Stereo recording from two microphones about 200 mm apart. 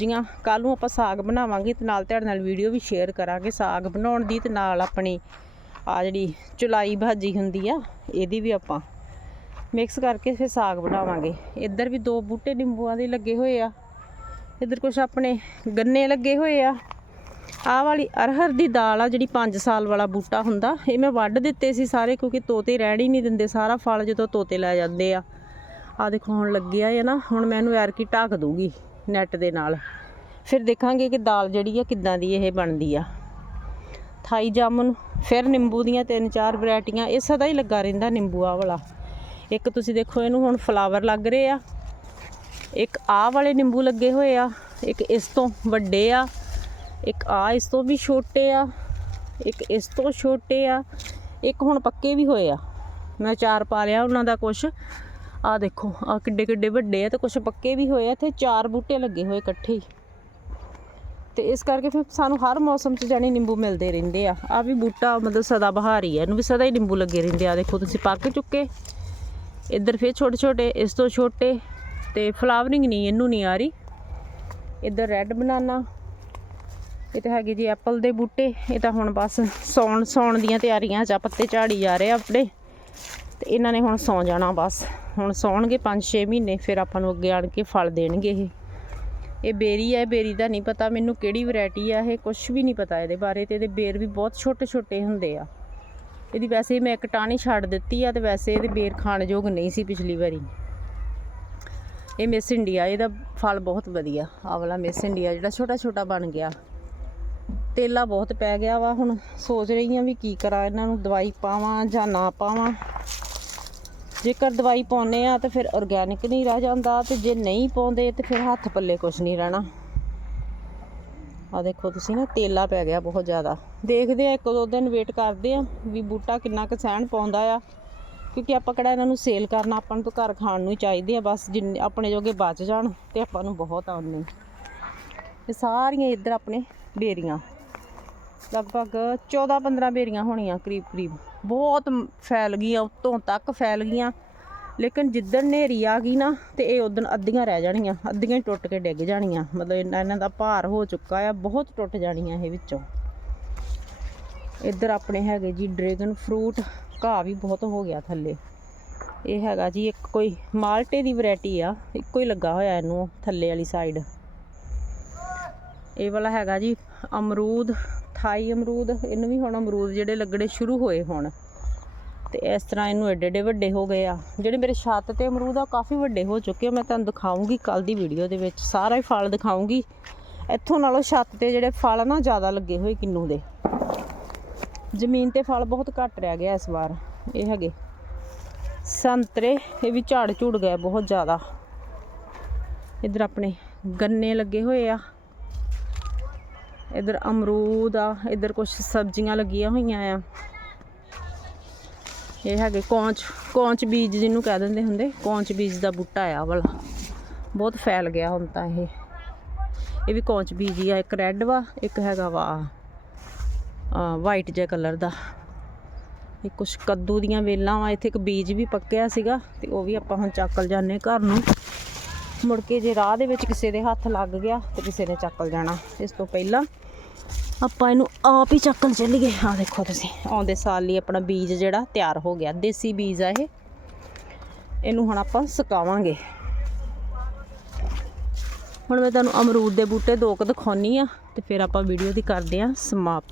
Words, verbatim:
ਜੀਆਂ ਕੱਲ ਨੂੰ ਆਪਾਂ ਸਾਗ ਬਣਾਵਾਂਗੇ ਤੇ ਨਾਲ ਤੁਹਾਡੇ ਨਾਲ ਵੀਡੀਓ ਵੀ ਸ਼ੇਅਰ ਕਰਾਂਗੇ ਸਾਗ ਬਣਾਉਣ ਦੀ, ਤੇ ਨਾਲ ਆਪਣੀ ਆ ਜਿਹੜੀ ਚੁਲਾਈ ਭਾਜੀ ਹੁੰਦੀ ਆ ਇਹਦੀ ਵੀ ਆਪਾਂ ਮਿਕਸ ਕਰਕੇ ਫਿਰ ਸਾਗ ਬਣਾਵਾਂਗੇ। ਇੱਧਰ ਵੀ ਦੋ ਬੂਟੇ ਨਿੰਬੂਆਂ ਦੇ ਲੱਗੇ ਹੋਏ ਆ, ਇੱਧਰ ਕੁਛ ਆਪਣੇ ਗੰਨੇ ਲੱਗੇ ਹੋਏ ਆ। ਆਹ ਵਾਲੀ ਅਰਹਰ ਦੀ ਦਾਲ ਆ ਜਿਹੜੀ ਪੰਜ ਸਾਲ ਵਾਲਾ ਬੂਟਾ ਹੁੰਦਾ, ਇਹ ਮੈਂ ਵੱਢ ਦਿੱਤੇ ਸੀ ਸਾਰੇ ਕਿਉਂਕਿ ਤੋਤੇ ਰਹਿਣ ਹੀ ਨਹੀਂ ਦਿੰਦੇ, ਸਾਰਾ ਫਲ ਜਦੋਂ ਤੋਤੇ ਲੈ ਜਾਂਦੇ ਆ। ਆ ਦਿਖਾਉਣ ਲੱਗਿਆ ਹੈ ਨਾ, ਹੁਣ ਮੈਂ ਇਹਨੂੰ ਐਰਕੀ ਢੱਕ ਦੂੰਗੀ ਨੈੱਟ ਦੇ ਨਾਲ, ਫਿਰ ਦੇਖਾਂਗੇ ਕਿ ਦਾਲ ਜਿਹੜੀ ਆ ਕਿੱਦਾਂ ਦੀ ਇਹ ਬਣਦੀ ਆ। ਥਾਈ ਜਾਮਨ, ਫਿਰ ਨਿੰਬੂ ਦੀਆਂ ਤਿੰਨ ਚਾਰ ਵੈਰਾਈਟੀਆਂ, ਇਹ ਸਦਾ ਹੀ ਲੱਗਾ ਰਹਿੰਦਾ ਨਿੰਬੂ ਆ ਵਾਲਾ। ਇੱਕ ਤੁਸੀਂ ਦੇਖੋ ਇਹਨੂੰ ਹੁਣ ਫਲਾਵਰ ਲੱਗ ਰਹੇ ਆ, ਇੱਕ ਆਹ ਵਾਲੇ ਨਿੰਬੂ ਲੱਗੇ ਹੋਏ ਆ, ਇੱਕ ਇਸ ਤੋਂ ਵੱਡੇ ਆ, ਇੱਕ ਆ ਇਸ ਤੋਂ ਵੀ ਛੋਟੇ ਆ, ਇੱਕ ਇਸ ਤੋਂ ਛੋਟੇ ਆ, ਇੱਕ ਹੁਣ ਪੱਕੇ ਵੀ ਹੋਏ ਆ। ਮੈਂ ਚਾਰ ਪਾ ਲਿਆ ਉਹਨਾਂ ਦਾ ਕੁਛ, ਆ ਦੇਖੋ ਆ ਕਿੱਡੇ ਕਿੱਡੇ ਵੱਡੇ ਆ ਤੇ ਕੁਛ ਪੱਕੇ ਵੀ ਹੋਏ ਆ। ਇੱਥੇ ਚਾਰ ਬੂਟੇ ਲੱਗੇ ਹੋਏ ਇਕੱਠੇ ਹੀ, ਤੇ ਇਸ ਕਰਕੇ ਫਿਰ ਸਾਨੂੰ ਹਰ ਮੌਸਮ 'ਚ ਜਾਣੀ ਨਿੰਬੂ ਮਿਲਦੇ ਰਹਿੰਦੇ ਆ। ਆ ਵੀ ਬੂਟਾ ਮਤਲਬ ਸਦਾ ਬਹਾਰ ਹੀ ਆ, ਇਹਨੂੰ ਵੀ ਸਦਾ ਹੀ ਨਿੰਬੂ ਲੱਗੇ ਰਹਿੰਦੇ ਆ। ਦੇਖੋ ਤੁਸੀਂ ਪੱਕ ਚੁੱਕੇ, ਇੱਧਰ ਫਿਰ ਛੋਟੇ ਛੋਟੇ, ਇਸ ਤੋਂ ਛੋਟੇ, ਤੇ ਫਲਾਵਰਿੰਗ ਨਹੀਂ ਇਹਨੂੰ ਨਹੀਂ ਆ ਰਹੀ। ਇੱਧਰ ਰੈੱਡ ਬਨਾਨਾ, ਇਹ ਤਾਂ ਹੈਗੇ ਜੀ ਐਪਲ ਦੇ ਬੂਟੇ। ਇਹ ਤਾਂ ਹੁਣ ਬਸ ਸੌਣ ਸੌਣ ਦੀਆਂ ਤਿਆਰੀਆਂ 'ਚ ਪੱਤੇ ਝਾੜੀ ਜਾ ਰਹੇ ਆਪਣੇ, ਤੇ ਇਹਨਾਂ ਨੇ ਹੁਣ ਸੌਂ ਜਾਣਾ ਬਸ। ਹੁਣ ਸੌਣਗੇ ਪੰਜ ਛੇ ਮਹੀਨੇ, ਫਿਰ ਆਪਾਂ ਨੂੰ ਅੱਗੇ ਆਣ ਕੇ ਫਲ ਦੇਣਗੇ ਇਹ। ਇਹ ਬੇਰੀ ਹੈ, ਬੇਰੀ ਦਾ ਨਹੀਂ ਪਤਾ ਮੈਨੂੰ ਕਿਹੜੀ ਵੈਰਾਈਟੀ ਆ ਇਹ, ਕੁਛ ਵੀ ਨਹੀਂ ਪਤਾ ਇਹਦੇ ਬਾਰੇ। ਤੇ ਇਹਦੇ ਬੇਰ ਵੀ ਬਹੁਤ ਛੋਟੇ ਛੋਟੇ ਹੁੰਦੇ ਆ। ਇਹਦੀ ਵੈਸੇ ਮੈਂ ਇੱਕ ਟਾਹਣੀ ਛੱਡ ਦਿੱਤੀ ਆ, ਤੇ ਵੈਸੇ ਇਹਦੇ ਬੇਰ ਖਾਣ ਯੋਗ ਨਹੀਂ ਸੀ ਪਿਛਲੀ ਵਾਰੀ। ਇਹ ਮਿਸ ਇੰਡੀਆ, ਇਹਦਾ ਫਲ ਬਹੁਤ ਵਧੀਆ। ਆਹ ਵਾਲਾ ਮਿਸ ਇੰਡੀਆ ਜਿਹੜਾ ਛੋਟਾ ਛੋਟਾ ਬਣ ਗਿਆ, ਤੇਲਾ ਬਹੁਤ ਪੈ ਗਿਆ ਵਾ। ਹੁਣ ਸੋਚ ਰਹੀ ਹਾਂ ਵੀ ਕੀ ਕਰਾਂ, ਇਹਨਾਂ ਨੂੰ ਦਵਾਈ ਪਾਵਾਂ ਜਾਂ ਨਾ ਪਾਵਾਂ। ਜੇਕਰ ਦਵਾਈ ਪਾਉਂਦੇ ਆ ਤਾਂ ਫਿਰ ਔਰਗੈਨਿਕ ਨਹੀਂ ਰਹਿ ਜਾਂਦਾ, ਤੇ ਜੇ ਨਹੀਂ ਪਾਉਂਦੇ ਤਾਂ ਫਿਰ ਹੱਥ ਪੱਲੇ ਕੁਛ ਨਹੀਂ ਰਹਿਣਾ। ਆ ਦੇਖੋ ਤੁਸੀਂ ਨਾ, ਤੇਲਾ ਪੈ ਗਿਆ ਬਹੁਤ ਜ਼ਿਆਦਾ। ਦੇਖਦੇ ਆ ਇੱਕ ਦੋ ਦਿਨ ਵੇਟ ਕਰਦੇ ਆ ਵੀ ਬੂਟਾ ਕਿੰਨਾ ਕੁ ਸਹਿਣ ਪਾਉਂਦਾ ਆ, ਕਿਉਂਕਿ ਆਪਾਂ ਕਿਹੜਾ ਇਹਨਾਂ ਨੂੰ ਸੇਲ ਕਰਨਾ, ਆਪਾਂ ਨੂੰ ਤਾਂ ਘਰ ਖਾਣ ਨੂੰ ਹੀ ਚਾਹੀਦੇ ਆ ਬਸ। ਜਿੰਨੇ ਆਪਣੇ ਜੋਗੇ ਬਚ ਜਾਣ ਤੇ ਆਪਾਂ ਨੂੰ ਬਹੁਤ ਆਉਂਦੇ। ਇਹ ਸਾਰੀਆਂ ਇੱਧਰ ਆਪਣੇ ਬੇਰੀਆਂ, ਲਗਭਗ ਚੌਦਾਂ ਪੰਦਰਾਂ ਬੇਰੀਆਂ ਹੋਣੀਆਂ ਕਰੀਬ ਕਰੀਬ, ਬਹੁਤ ਫੈਲ ਗਈਆਂ, ਉੱਤੋਂ ਤੱਕ ਫੈਲ ਗਈਆਂ। ਲੇਕਿਨ ਜਿੱਦਣ ਹਨੇਰੀ ਆ ਗਈ ਨਾ, ਤੇ ਇਹ ਉਦਣ ਅੱਧੀਆਂ ਰਹਿ ਜਾਣੀਆਂ, ਅੱਧੀਆਂ ਹੀ ਟੁੱਟ ਕੇ ਡਿੱਗ ਜਾਣੀਆਂ। ਮਤਲਬ ਇਹਨਾਂ ਇਹਨਾਂ ਦਾ ਭਾਰ ਹੋ ਚੁੱਕਾ ਆ, ਬਹੁਤ ਟੁੱਟ ਜਾਣੀਆਂ ਇਹ ਵਿੱਚੋਂ। ਇੱਧਰ ਆਪਣੇ ਹੈਗੇ ਜੀ ਡਰੈਗਨ ਫਰੂਟ, ਘਾਹ ਵੀ ਬਹੁਤ ਹੋ ਗਿਆ ਥੱਲੇ। ਇਹ ਹੈਗਾ ਜੀ ਇੱਕ ਕੋਈ ਮਾਲਟੇ ਦੀ ਵੈਰਾਈਟੀ ਆ, ਇੱਕੋ ਹੀ ਲੱਗਾ ਹੋਇਆ ਇਹਨੂੰ ਥੱਲੇ ਵਾਲੀ ਸਾਈਡ। ਇਹ ਵਾਲਾ ਹੈਗਾ ਜੀ ਅਮਰੂਦ, ਥਾਈ ਅਮਰੂਦ। ਇਹਨੂੰ ਵੀ ਹੁਣ ਅਮਰੂਦ ਜਿਹੜੇ ਲੱਗਣੇ ਸ਼ੁਰੂ ਹੋਏ ਹੁਣ, ਤੇ ਇਸ ਤਰ੍ਹਾਂ ਇਹਨੂੰ ਐਡੇ ਐਡੇ ਵੱਡੇ ਹੋ ਗਏ ਆ। ਜਿਹੜੇ ਮੇਰੇ ਛੱਤ ਤੇ ਅਮਰੂਦ ਆ ਕਾਫੀ ਵੱਡੇ ਹੋ ਚੁੱਕੇ ਆ, ਮੈਂ ਤੁਹਾਨੂੰ ਦਿਖਾਊਂਗੀ ਕੱਲ ਦੀ ਵੀਡੀਓ ਦੇ ਵਿੱਚ, ਸਾਰਾ ਹੀ ਫਲ ਦਿਖਾਊਂਗੀ। ਇੱਥੋਂ ਨਾਲੋਂ ਛੱਤ ਤੇ ਜਿਹੜੇ ਫਲ ਨਾ ਜ਼ਿਆਦਾ ਲੱਗੇ ਹੋਏ ਕਿੰਨੂ ਦੇ, ਜ਼ਮੀਨ ਤੇ ਫਲ ਬਹੁਤ ਘੱਟ ਰਹਿ ਗਿਆ ਇਸ ਵਾਰ। ਇਹ ਹੈਗੇ ਸੰਤਰੇ, ਇਹ ਵੀ ਝਾੜ ਝੂੜ ਗਏ ਬਹੁਤ ਜ਼ਿਆਦਾ। ਇੱਧਰ ਆਪਣੇ ਗੰਨੇ ਲੱਗੇ ਹੋਏ ਆ, ਇੱਧਰ ਅਮਰੂਦ ਆ, ਇੱਧਰ ਕੁਛ ਸਬਜ਼ੀਆਂ ਲੱਗੀਆਂ ਹੋਈਆਂ ਆ। ਇਹ ਹੈਗੇ ਕੌਂਚ, ਕੌਂਚ ਬੀਜ ਜਿਹਨੂੰ ਕਹਿ ਦਿੰਦੇ ਹੁੰਦੇ, ਕੌਂਚ ਬੀਜ ਦਾ ਬੂਟਾ ਆ ਵਾਲਾ, ਬਹੁਤ ਫੈਲ ਗਿਆ ਹੁਣ ਤਾਂ ਇਹ। ਇਹ ਵੀ ਕੌਂਚ ਬੀਜ ਹੀ ਆ, ਇੱਕ ਰੈੱਡ ਵਾ, ਇੱਕ ਹੈਗਾ ਵਾ ਵਾਈਟ ਜਿਹੇ ਕਲਰ ਦਾ। ਇਹ ਕੁਛ ਕੱਦੂ ਦੀਆਂ ਵੇਲਾਂ ਵਾ। ਇੱਥੇ ਇੱਕ ਬੀਜ ਵੀ ਪੱਕਿਆ ਸੀਗਾ, ਤੇ ਉਹ ਵੀ ਆਪਾਂ ਹੁਣ ਚੱਕਲ ਜਾਂਦੇ ਘਰ ਨੂੰ। ਮੁੜ ਕੇ ਜੇ ਰਾਹ ਦੇ ਵਿੱਚ ਕਿਸੇ ਦੇ ਹੱਥ ਲੱਗ ਗਿਆ ਤੇ ਕਿਸੇ ਨੇ ਚੱਕਲ ਜਾਣਾ, ਇਸ ਤੋਂ ਪਹਿਲਾਂ ਆਪਾਂ ਇਹਨੂੰ ਆਪ ਹੀ ਚੱਕਲ ਚੱਲੀਏ। ਆਹ ਦੇਖੋ ਤੁਸੀਂ, ਆਉਂਦੇ ਸਾਲ ਲਈ ਆਪਣਾ ਬੀਜ ਜਿਹੜਾ ਤਿਆਰ ਹੋ ਗਿਆ, ਦੇਸੀ ਬੀਜ ਆ ਇਹ। ਇਹਨੂੰ ਹੁਣ ਆਪਾਂ ਸੁਕਾਵਾਂਗੇ। ਹੁਣ ਮੈਂ ਤੁਹਾਨੂੰ ਅਮਰੂਦ ਦੇ ਬੂਟੇ ਦੋ ਕੁ ਦਿਖਾਉਂਦੀ ਆ, ਤੇ ਫਿਰ ਆਪਾਂ ਵੀਡੀਓ ਦੀ ਕਰਦੇ ਹਾਂ ਸਮਾਪਤ।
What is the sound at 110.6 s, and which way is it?
Speech, 15° right (ahead or behind).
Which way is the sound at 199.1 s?
10° right (ahead or behind).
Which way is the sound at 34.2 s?
5° left (ahead or behind).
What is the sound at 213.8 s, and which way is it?
Speech, 5° right (ahead or behind).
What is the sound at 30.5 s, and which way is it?
Speech, centre (ahead or behind).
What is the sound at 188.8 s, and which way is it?
Speech, 10° left (ahead or behind).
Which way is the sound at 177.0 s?
10° left (ahead or behind).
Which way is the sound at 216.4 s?
5° right (ahead or behind).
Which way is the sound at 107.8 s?
15° right (ahead or behind).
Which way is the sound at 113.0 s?
30° right (ahead or behind).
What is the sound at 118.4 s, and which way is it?
Speech, 20° right (ahead or behind).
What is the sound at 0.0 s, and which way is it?
Speech, 5° right (ahead or behind).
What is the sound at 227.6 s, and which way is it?
Speech, 25° right (ahead or behind).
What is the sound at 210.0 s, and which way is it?
Speech, 10° right (ahead or behind).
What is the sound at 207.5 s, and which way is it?
Speech, 5° left (ahead or behind).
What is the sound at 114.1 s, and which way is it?
Speech, 20° right (ahead or behind).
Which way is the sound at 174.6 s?
5° left (ahead or behind).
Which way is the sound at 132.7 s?
30° right (ahead or behind).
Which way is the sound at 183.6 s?
25° right (ahead or behind).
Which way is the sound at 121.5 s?
20° right (ahead or behind).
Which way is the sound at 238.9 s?
20° right (ahead or behind).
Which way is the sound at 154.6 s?
15° right (ahead or behind).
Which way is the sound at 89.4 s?
5° right (ahead or behind).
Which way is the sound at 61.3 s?
15° right (ahead or behind).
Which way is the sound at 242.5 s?
5° left (ahead or behind).